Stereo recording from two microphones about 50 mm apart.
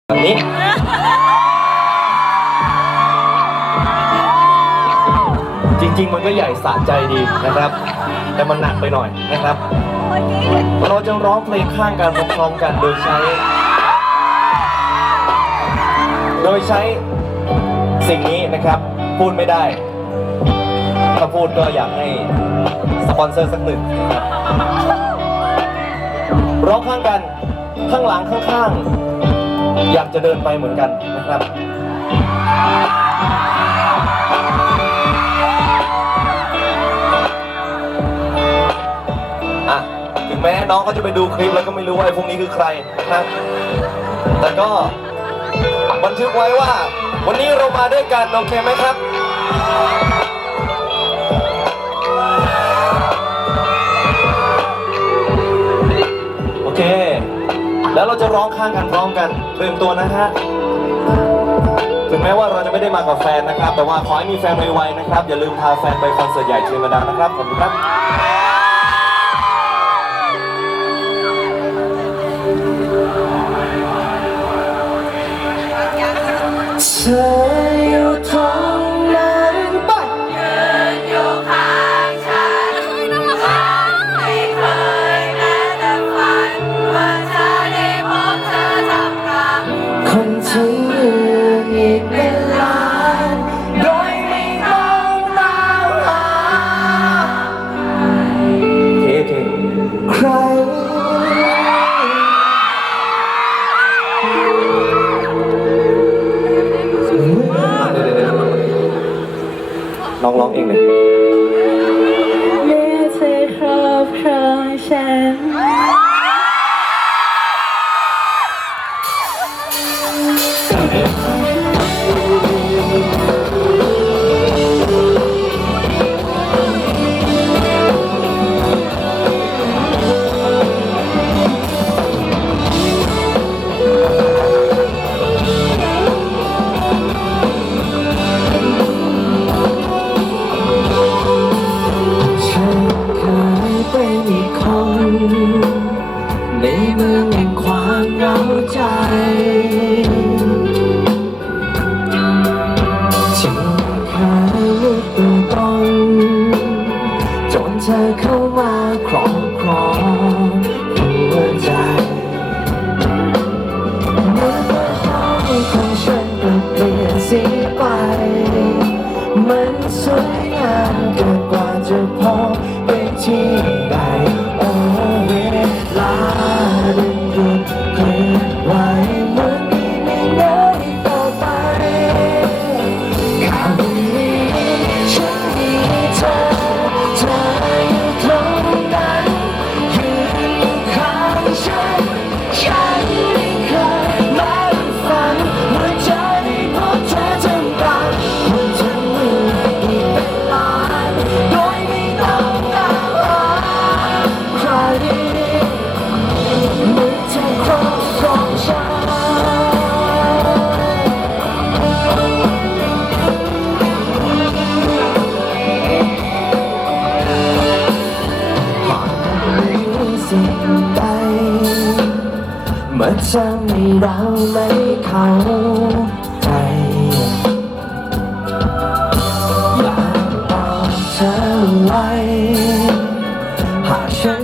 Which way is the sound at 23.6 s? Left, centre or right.
Centre.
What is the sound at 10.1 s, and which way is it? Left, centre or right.
Music, centre.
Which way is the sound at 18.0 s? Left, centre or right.
Centre.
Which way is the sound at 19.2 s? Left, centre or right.
Centre.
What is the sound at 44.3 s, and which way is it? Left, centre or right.
Speech, centre.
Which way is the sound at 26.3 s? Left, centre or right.
Centre.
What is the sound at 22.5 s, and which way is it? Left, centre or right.
Music, centre.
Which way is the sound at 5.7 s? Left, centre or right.
Centre.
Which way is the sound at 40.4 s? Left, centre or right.
Centre.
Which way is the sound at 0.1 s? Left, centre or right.
Centre.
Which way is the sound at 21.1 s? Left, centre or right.
Centre.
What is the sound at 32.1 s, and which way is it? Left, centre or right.
Music, centre.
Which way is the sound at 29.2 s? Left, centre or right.
Centre.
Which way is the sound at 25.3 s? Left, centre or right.
Centre.